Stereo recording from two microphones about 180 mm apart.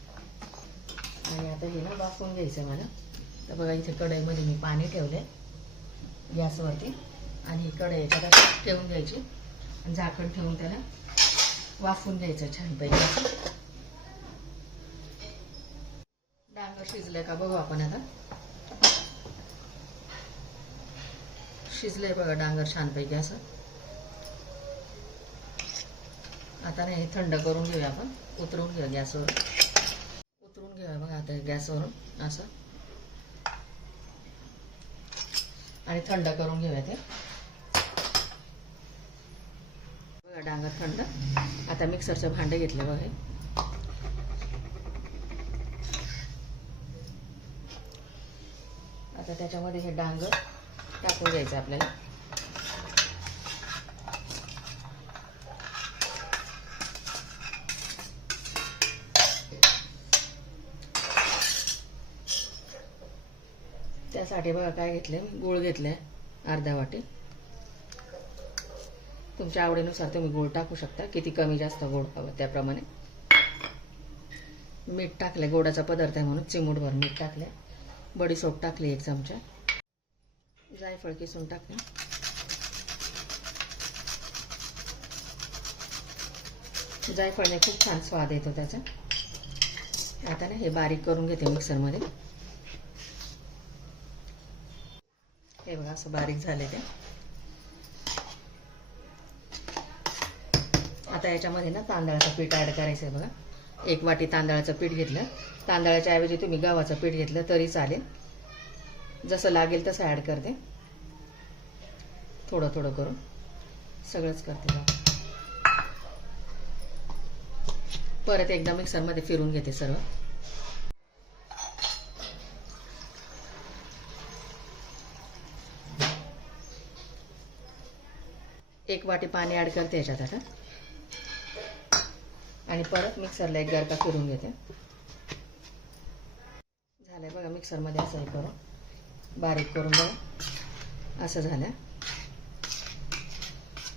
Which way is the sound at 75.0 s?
60° left (ahead or behind).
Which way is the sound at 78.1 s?
60° left (ahead or behind).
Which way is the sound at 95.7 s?
60° left (ahead or behind).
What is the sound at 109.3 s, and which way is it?
A woman's voice, 60° left (ahead or behind).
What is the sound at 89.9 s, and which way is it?
Cutlery, 20° left (ahead or behind).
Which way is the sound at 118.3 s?
60° left (ahead or behind).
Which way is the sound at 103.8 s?
70° left (ahead or behind).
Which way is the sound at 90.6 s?
65° left (ahead or behind).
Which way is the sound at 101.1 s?
75° left (ahead or behind).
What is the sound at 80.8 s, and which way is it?
Speech, 60° left (ahead or behind).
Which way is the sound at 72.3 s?
55° left (ahead or behind).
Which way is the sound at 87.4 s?
55° left (ahead or behind).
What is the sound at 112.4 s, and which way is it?
A woman's voice, 55° left (ahead or behind).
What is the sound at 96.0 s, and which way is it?
Speech, 75° left (ahead or behind).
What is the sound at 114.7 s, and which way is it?
Music, centre (ahead or behind).